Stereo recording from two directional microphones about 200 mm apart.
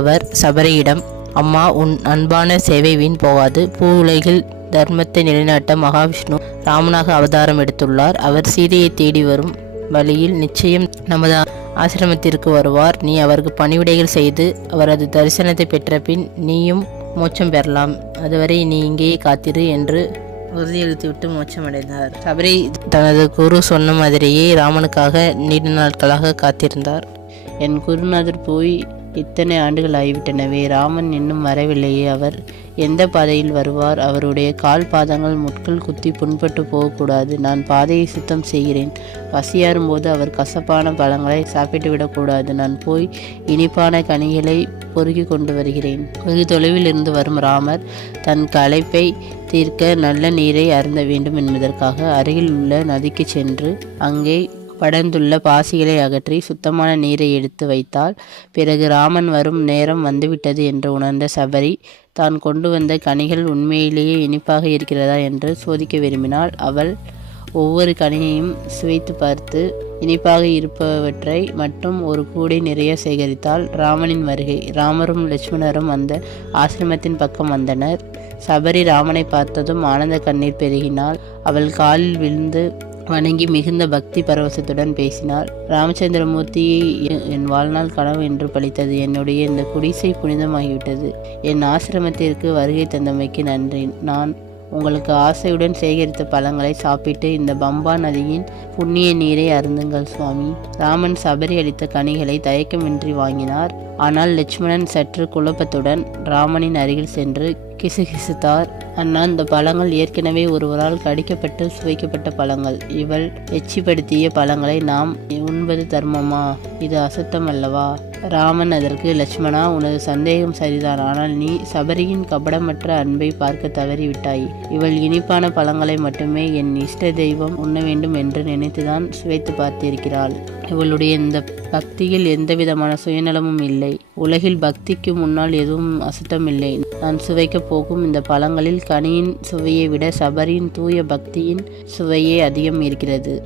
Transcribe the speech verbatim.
அவர் சபரியிடம், அம்மா, உன் அன்பான சேவை வீண் போகாது. பூ உலகில் தர்மத்தை நிலைநாட்ட மகாவிஷ்ணு ராமனாக அவதாரம் எடுத்துள்ளார். அவர் சீதையை தேடி வரும் வழியில் நிச்சயம் நமது ஆசிரமத்திற்கு வருவார். நீ அவருக்கு பணிவிடைகள் செய்து அவரது தரிசனத்தை பெற்ற பின் நீயும் மோட்சம் பெறலாம். அதுவரை நீ இங்கேயே காத்திரு என்று உறுதியளித்துவிட்டு மோட்சம் அடைந்தார். சபரி தனது குரு சொன்ன மாதிரியே ராமனுக்காக நீண்ட நாட்களாக காத்திருந்தார். என் குருநாதர் போய் இத்தனை ஆண்டுகள் ஆகிவிட்டனவே, ராமன் இன்னும் வரவில்லையே. அவர் எந்த பாதையில் வருவார்? அவருடைய கால் பாதங்கள் முட்கள் குத்தி புண்பட்டு போகக்கூடாது. நான் பாதையை சுத்தம் செய்கிறேன். பசியாறும் போது அவர் கசப்பான பழங்களை சாப்பிட்டு விடக்கூடாது. நான் போய் இனிப்பான கனிகளை பொறுக்கி கொண்டு வருகிறேன். வெகு தொலைவில் இருந்து வரும் ராமர் தன் களைப்பை தீர்க்க நல்ல நீரை அருந்த வேண்டும் என்பதற்காக அருகில் உள்ள நதிக்கு சென்று அங்கே படர்ந்துள்ள பாசிகளை அகற்றி சுத்தமான நீரை எடுத்து வைத்தால் பிறகு ராமன் வரும் நேரம் வந்துவிட்டது என்று உணர்ந்த சபரி தான் கொண்டு வந்த கனிகள் உண்மையிலேயே இனிப்பாக இருக்கிறதா என்று சோதிக்க விரும்பினாள். அவள் ஒவ்வொரு கனியையும் சுவைத்து பார்த்து இனிப்பாக இருப்பவற்றை மட்டும் ஒரு கூடை நிறைய சேகரித்தாள். ராமனின் வருகை. ராமரும் லட்சுமணரும் அந்த ஆசிரமத்தின் பக்கம் வந்தனர். சபரி ராமனை பார்த்ததும் ஆனந்த கண்ணீர் பெருகினாள். அவள் காலில் விழுந்து வணங்கி மிகுந்த பக்தி பரவசத்துடன் பேசினார். ராமச்சந்திரமூர்த்தியை என் வாழ்நாள் கனவு என்று பலித்தது. என்னுடைய இந்த குடிசை புனிதமாகிவிட்டது. என் ஆசிரமத்திற்கு வருகை தந்தமைக்கு நன்றி. நான் உங்களுக்கு ஆசையுடன் சேகரித்த பழங்களை சாப்பிட்டு இந்த பம்பா நதியின் புண்ணிய நீரை அருந்துங்கள் சுவாமி. ராமன் சபரி அளித்த கனிகளை தயக்கமின்றி வாங்கினார். ஆனால் லட்சுமணன் சற்று குழப்பத்துடன் ராமனின் அருகில் சென்று கிசுகிசுத்தார். அண்ணா, இந்த பழங்கள் ஏற்கனவே ஒருவரால் கடிக்கப்பட்டு சுவைக்கப்பட்ட பழங்கள். இவள் எச்சிப்படுத்திய பழங்களை நாம் உண்பது தர்மமா? இது அசுத்தம் அல்லவா? ராமன் அதற்கு, லட்சுமணா, உனது சந்தேகம் சரிதான். ஆனால் நீ சபரியின் கபடமற்ற அன்பை பார்க்க தவறிவிட்டாய். இவள் இனிப்பான பழங்களை மட்டுமே என் இஷ்ட தெய்வம் உண்ண வேண்டும் என்று நினைத்துதான் சுவைத்து பார்த்திருக்கிறாள். இவளுடைய இந்த பக்தியில் எந்தவிதமான சுயநலமும் இல்லை. உலகில் பக்திக்கு முன்னால் எதுவும் அசுத்தம் இல்லை. நான் சுவைக்கப் போகும் இந்த பழங்களில் கனியின் சுவையை விட சபரியின் தூய பக்தியின் சுவையே அதிகம் இருக்கிறது.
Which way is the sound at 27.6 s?
35° right (ahead or behind).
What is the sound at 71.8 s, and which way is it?
A man's voice, 30° right (ahead or behind).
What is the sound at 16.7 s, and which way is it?
Speech, 50° right (ahead or behind).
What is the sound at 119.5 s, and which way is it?
Speech, 35° right (ahead or behind).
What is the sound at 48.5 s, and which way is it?
Speech, 45° right (ahead or behind).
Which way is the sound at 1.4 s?
50° right (ahead or behind).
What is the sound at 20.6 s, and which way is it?
Speech, 70° right (ahead or behind).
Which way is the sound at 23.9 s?
55° right (ahead or behind).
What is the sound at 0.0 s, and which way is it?
Speech, 55° right (ahead or behind).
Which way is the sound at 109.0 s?
30° right (ahead or behind).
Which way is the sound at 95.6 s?
40° right (ahead or behind).